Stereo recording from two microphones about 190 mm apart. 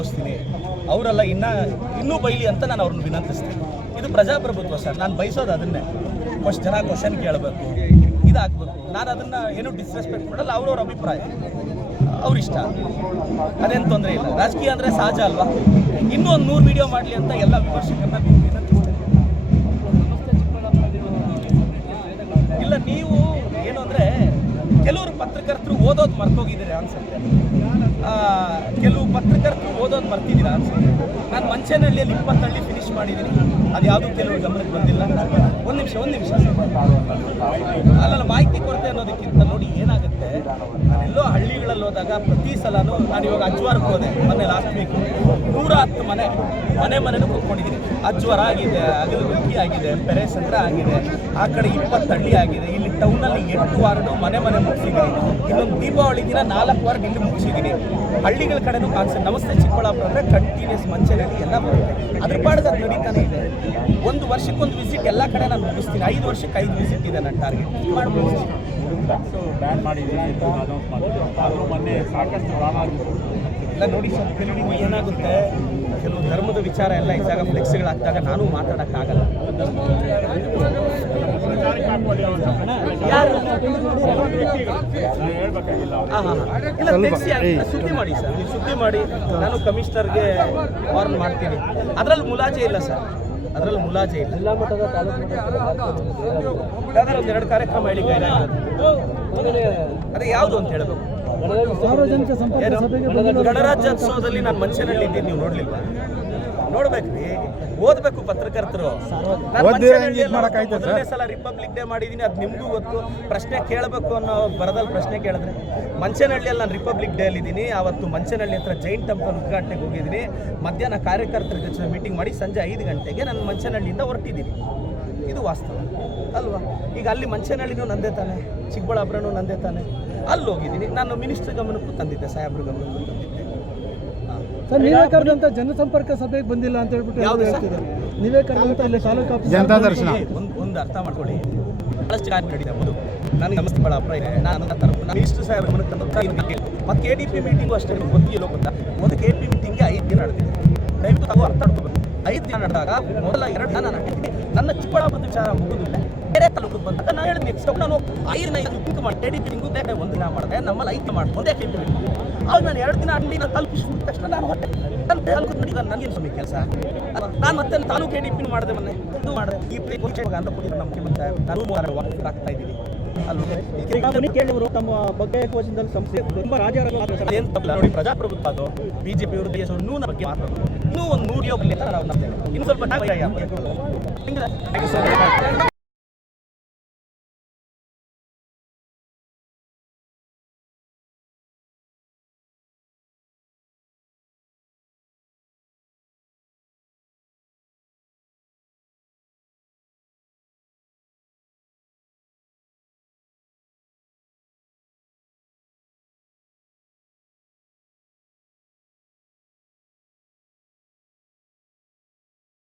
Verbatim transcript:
ಅವರೆಲ್ಲ ಇನ್ನ ಇನ್ನೂ ಬೈಲಿ ಅಂತ ನಾನು ಅವ್ರನ್ನ ವಿನಂತಿಸ್ತೀನಿ. ಇದು ಪ್ರಜಾಪ್ರಭುತ್ವ ಸರ್. ನಾನು ಬಯಸೋದು ಅದನ್ನೇ, ಫಸ್ಟ್ ಜನ ಕ್ವಶನ್ ಕೇಳಬೇಕು, ಇದಾಗಬೇಕು. ನಾನು ಅದನ್ನು ಏನೂ ಡಿಸ್ರೆಸ್ಪೆಕ್ಟ್ ಮಾಡಲ್ಲ. ಅವ್ರವ್ರ ಅಭಿಪ್ರಾಯ, ಅವ್ರ ಇಷ್ಟ, ಅದೇನು ತೊಂದರೆ ಇಲ್ಲ. ರಾಜಕೀಯ ಅಂದರೆ ಸಹಜ ಅಲ್ವಾ. ಇನ್ನೂ ಒಂದು ನೂರು ವಿಡಿಯೋ ಮಾಡಲಿ ಅಂತ ಎಲ್ಲ ವಿಮರ್ಶಕರನ್ನ ವಿನಂತಿಸ್ತೀನಿ. ಇಲ್ಲ, ನೀವು ಏನು ಅಂದರೆ ಕೆಲವರು ಪತ್ರಕರ್ತರು ಓದೋದು ಮರ್ತೋಗಿದ್ದೀರಾ ಅನ್ಸುತ್ತೆ. ಕೆಲವು ಪತ್ರಕರ್ತರು ಓದೋದು ಮರ್ತಿದ್ದೀರಾ ಅನ್ಸುತ್ತೆ. ನಾನು ಮಂಚೇನಹಳ್ಳಿಯಲ್ಲಿ ಇಪ್ಪತ್ತು ಹಳ್ಳಿ ಫಿನಿಶ್ ಮಾಡಿದ್ದೀನಿ. ಅದು ಯಾವುದೂ ಕೆಲವರು ಗಮನಕ್ಕೆ ಬಂದಿಲ್ಲ. ಒಂದು ನಿಮಿಷ ಒಂದು ನಿಮಿಷ ಅಲ್ಲಲ್ಲ, ಮಾಹಿತಿ ಕೊರತೆ ಅನ್ನೋದಕ್ಕಿಂತ ನೋಡಿ ಏನಾಗುತ್ತೆ, ನಾನೆಲ್ಲೋ ಹಳ್ಳಿಗಳಲ್ಲಿ ಹೋದಾಗ ಪ್ರತಿ ಸಲನೂ ನಾನು ಇವಾಗ ಅಜ್ವಾರಕ್ಕೆ ಹೋದೆ ಮೊನ್ನೆ ಲಾಸ್ಟ್ ವೀಕ್. ನೂರ ಹತ್ತು ಮನೆ ಮನೆ ಮನೆನೂ ಕೂತ್ಕೊಂಡಿದ್ದೀನಿ. ಅಜ್ವಾರ ಆಗಿದೆ, ಅಗಲಗುಕ್ಕಿ ಆಗಿದೆ, ಪೆರೇಸಂದ್ರ ಆಗಿದೆ, ಆ ಕಡೆ ಇಪ್ಪತ್ತು ಹಳ್ಳಿ ಆಗಿದೆ. ಇಲ್ಲಿ ಟೌನಲ್ಲಿ ಎಂಟು ವಾರ್ಡು ಮನೆ ಮನೆ ಮುಗಿಸಿದ್ದೀನಿ. ಇನ್ನೊಂದು ದೀಪಾವಳಿ ದಿನ ನಾಲ್ಕು ವಾರ್ಡ್ ಇಲ್ಲಿ ಮುಗಿಸಿದ್ದೀನಿ. ಹಳ್ಳಿಗಳ ಕಡೆನೂ ಕಾನ್ಸೆಪ್ಟ್ ನಮಸ್ತೆ ಚಿಕ್ಕಬಳ್ಳಾಪುರ ಅಂದರೆ ಕಂಟಿನ್ಯೂಸ್ ಮಂಚೇನಹಳ್ಳಿ ಎಲ್ಲ ಬರುತ್ತೆ. ಅದ್ರ ಪಾಡಿಗೆ ಅದು ನಡೀತಾನೆ ಇದೆ. ಒಂದು ವರ್ಷಕ್ಕೊಂದು ವಿಸಿಟ್ ಎಲ್ಲ ಕಡೆ ನಾನು ಮುಗಿಸ್ತೀನಿ. ಐದು ವರ್ಷಕ್ಕೆ ಐದು ವಿಸಿಟ್ ಇದೆ ನನ್ನ ಟಾರ್ಗೆಟ್. ಮಾಡ್ಬೋದು. ಬ್ಯಾನ್ ಮಾಡಿದ್ದೀನಿ ಅಂತ ಅನೌನ್ಸ್ ಮಾಡಿದ್ರು. ಆದರೂ ಮೊನ್ನೆ ಸಾಕಷ್ಟು ಇಲ್ಲ ನೋಡಿ ಸರ್, ಕೆಲವು ಏನಾಗುತ್ತೆ, ಕೆಲವು ಧರ್ಮದ ವಿಚಾರ ಎಲ್ಲ ಇದ್ದಾಗ ಫ್ಲೆಕ್ಸ್ಗಳಾಗ್ದಾಗ ನಾನು ಮಾತಾಡೋಕ್ಕಾಗಲ್ಲ. ಸುದ್ದಿ ಮಾಡಿ ಸರ್, ನೀವು ಸುದ್ದಿ ಮಾಡಿ. ನಾನು ಕಮಿಷನರ್ಗೆ ವಾರ್ನ್ ಮಾಡ್ತೀನಿ. ಅದರಲ್ಲಿ ಮುಲಾಜೆ ಇಲ್ಲ ಸರ್, ಅದರಲ್ಲಿ ಮುಲಾಜೆ ಇಲ್ಲ. ಜಿಲ್ಲಾ ಮಟ್ಟದ ಯಾವ್ದಾದ್ರು ಒಂದು ಎರಡು ಕಾರ್ಯಕ್ರಮ ಹೇಳಿ ಗೈಡ್ ಅದೇ ಯಾವುದು ಅಂತ ಹೇಳಬೇಕು. ಗಣರಾಜ್ಯೋತ್ಸವದಲ್ಲಿ ನಾನು ಮಂಚೇನಹಳ್ಳಿ ಇದ್ದೀನಿ, ನೀವು ನೋಡ್ಲಿಲ್ವಾ? ನೋಡ್ಬೇಕ್ರಿ, ಓದ್ಬೇಕು ಪತ್ರಕರ್ತರು. ಮೊದಲನೇ ಸಲ ರಿಪಬ್ಲಿಕ್ ಡೇ ಮಾಡಿದ್ದೀನಿ, ಅದು ನಿಮಗೂ ಗೊತ್ತು. ಪ್ರಶ್ನೆ ಕೇಳಬೇಕು ಅನ್ನೋ ಬರದಲ್ಲಿ ಪ್ರಶ್ನೆ ಕೇಳಿದ್ರೆ ಮಂಚೇನಹಳ್ಳಿಯಲ್ಲಿ ನಾನು ರಿಪಬ್ಲಿಕ್ ಡೇ ಅಲ್ಲಿದ್ದೀನಿ. ಆವತ್ತು ಮಂಚೇನಹಳ್ಳಿ ಹತ್ರ ಜೈನ್ ಟೆಂಪಲ್ ಉದ್ಘಾಟನೆಗೆ ಹೋಗಿದ್ದೀನಿ. ಮಧ್ಯಾಹ್ನ ಕಾರ್ಯಕರ್ತರ ಜೊತೆ ಮೀಟಿಂಗ್ ಮಾಡಿ ಸಂಜೆ ಐದು ಗಂಟೆಗೆ ನಾನು ಮಂಚೇನಹಳ್ಳಿಯಿಂದ ಹೊರಟಿದ್ದೀನಿ. ಇದು ವಾಸ್ತವ ಅಲ್ವಾ? ಈಗ ಅಲ್ಲಿ ಮಂಚೇನಹಳ್ಳಿನೂ ನಂದೇ ತಾನೆ, ಚಿಕ್ಕಬಳ್ಳಾಪುರನೂ ನಂದೇ ತಾನೆ. ಅಲ್ಲಿ ಹೋಗಿದ್ದೀನಿ. ನಾನು ಮಿನಿಸ್ಟರ್ ಗಮನಕ್ಕೂ ತಂದಿದ್ದೆ, ಸಾಹೇಬ್ರ ಗಮನಕ್ಕೂ ತಂದಿದ್ದೆ. ಸರ್, ನೀವೇ ಕರೆದಂತ ಜನಸಂಪರ್ಕ ಸಭೆಗೆ ಬಂದಿಲ್ಲ ಅಂತ ಹೇಳ್ಬಿಟ್ಟು ಯಾವುದು ಹೇಳ್ತಿದ್ದಾರೆ? ನೀವೇ ಕರೆದಂತ ಇಲ್ಲಿ ತಾಲೂಕು ಜನತಾ ದರ್ಶನ ಒಂದು ಒಂದು ಅರ್ಥ ಮಾಡ್ಕೊಳ್ಳಿ. ಬಹಳಷ್ಟು ಕಾರ್ಯ ನಡೀತಾ ಒಂದು ನನಗೆ ನಮಸ್ತೆ ಚಿಕ್ಕಬಳ್ಳಾಪುರ ಇದೆ. ನಾನು ಮಿನಿಸ್ಟರ್ ಸಾಹೇಬ್ರ ಗಮನಕ್ಕೆ ತಂದು ಮತ್ತು ಕೆ ಡಿ ಪಿ ಮೀಟಿಂಗು ಅಷ್ಟೇ ಗೊತ್ತಿಲ್ಲ ಗೊತ್ತಾ. ಒಂದು ಕೆ ಪಿ ಮೀಟಿಂಗ್ಗೆ ಐದು ದಿನ ನಡೆದಿದೆ. ದಯವಿಟ್ಟು ತಾವು ಅರ್ಥ ಮಾಡ್ಕೋಬೇಕು. ಐದು ದಿನ ನಡೆದಾಗ ಮೊದಲ ಎರಡು ದಿನ ನಾನು ಹಾಕಿದ್ದೀನಿ. ನನ್ನ ಚಿಕ್ಕಬಳ್ಳಾಪುರದ ವಿಚಾರ ಮುಗಿದಿಲ್ಲ. ಬೇರೆ ತಾಲೂಕು ಬಂದಾಗ ನಾನು ಹೇಳಿದ ನೆಕ್ಸ್ಟ್ ನಾನು ಐದನ ಐದು ಪಿಂಕ್ ಮಾಡಿ ಕೆ ಡಿ ಪಿ ಮೀಟಿಂಗು ಬೇರೆ ಒಂದು ದಿನ ಮಾಡಿದೆ. ನಮ್ಮಲ್ಲಿ ಐದು ಮಾಡಿ ಒಂದೇ ಕೆ ಪಿ ಮೀಟಿಂಗ್. ಆವಾಗ ನಾನು ಎರಡು ದಿನ ಅಂಗಡಿ ನಾನು ತಲುಪಿಸಿದ ತಕ್ಷಣ ನಾನು ಹೊಟ್ಟೆ ನನ್ನ ತಾಲೂಕು ನಡೀತಾರೆ. ನನಗೇನು ಸ್ವಾಮಿ ಕೆಲಸ? ನಾನು ಮತ್ತೆ ತಾಲೂಕು ಕೆ ಡಿ ಪಿ ಮಾಡಿದೆ, ಮೊನ್ನೆ ಇದು ಮಾಡಿದೆ. ಈ ಪ್ಲೇಸ್ ಅಂತ ಕೊಟ್ಟಿರೋ ನಮ್ಮ ಮುಖ್ಯಮಂತ್ರಿ ನಾನು ವಾಪಸ್ ಆಗ್ತಾ ಇದ್ದೀನಿ ಅಲ್ವಾ? ಕೇಳಿದ್ರು ತಮ್ಮ ಬಗ್ಗೆ ಕೋಶದಲ್ಲಿ ಸಂಸ್ಥೆ ತುಂಬ ರಾಜ್ಯ ಏನು ತಪ್ಪಲ್ಲ ನೋಡಿ. ಪ್ರಜಾಪ್ರಭುತ್ವ ಅದು ಬಿಜೆಪಿ ಅವರು ದೇಶ ಇನ್ನೂ ನಮ್ಮ ಬಗ್ಗೆ ಮಾತಾಡೋದು ಇನ್ನೂ ಒಂದು ನೂರು ಯೋಗ ನಾವು ನಂಬ್ತೇವೆ. ಇನ್ನು ಸ್ವಲ್ಪ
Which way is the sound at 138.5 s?
65° right (ahead or behind).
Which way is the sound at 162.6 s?
5° left (ahead or behind).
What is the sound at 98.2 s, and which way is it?
Speech, 40° left (ahead or behind).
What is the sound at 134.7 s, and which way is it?
Speech, 55° right (ahead or behind).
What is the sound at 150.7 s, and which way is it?
Music, centre (ahead or behind).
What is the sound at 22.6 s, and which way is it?
Music, centre (ahead or behind).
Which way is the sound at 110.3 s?
10° right (ahead or behind).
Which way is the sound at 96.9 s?
5° left (ahead or behind).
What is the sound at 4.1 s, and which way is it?
Speech, centre (ahead or behind).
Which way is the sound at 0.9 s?
5° left (ahead or behind).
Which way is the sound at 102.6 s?
Centre (ahead or behind).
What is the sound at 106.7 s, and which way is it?
Speech, centre (ahead or behind).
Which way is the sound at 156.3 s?
Centre (ahead or behind).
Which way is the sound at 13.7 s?
Centre (ahead or behind).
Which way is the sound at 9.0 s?
Centre (ahead or behind).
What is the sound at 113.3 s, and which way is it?
Speech, centre (ahead or behind).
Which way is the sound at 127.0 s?
5° left (ahead or behind).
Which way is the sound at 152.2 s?
5° left (ahead or behind).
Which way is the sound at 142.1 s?
5° left (ahead or behind).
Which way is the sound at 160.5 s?
Centre (ahead or behind).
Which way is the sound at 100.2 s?
Centre (ahead or behind).